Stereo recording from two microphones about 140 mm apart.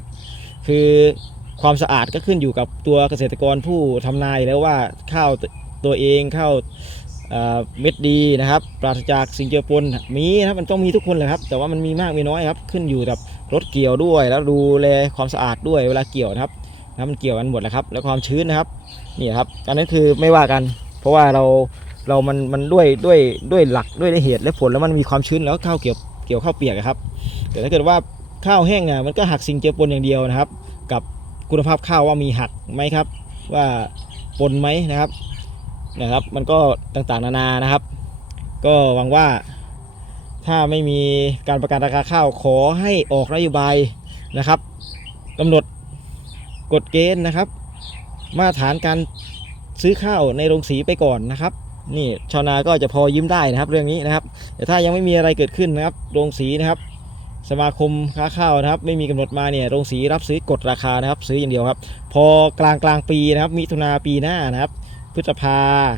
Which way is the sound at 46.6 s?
50° right (ahead or behind).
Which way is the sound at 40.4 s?
45° right (ahead or behind).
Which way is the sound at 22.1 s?
Centre (ahead or behind).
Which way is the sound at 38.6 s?
60° right (ahead or behind).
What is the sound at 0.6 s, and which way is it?
Speech, 40° right (ahead or behind).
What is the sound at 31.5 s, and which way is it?
Speech, 45° right (ahead or behind).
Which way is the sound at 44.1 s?
35° right (ahead or behind).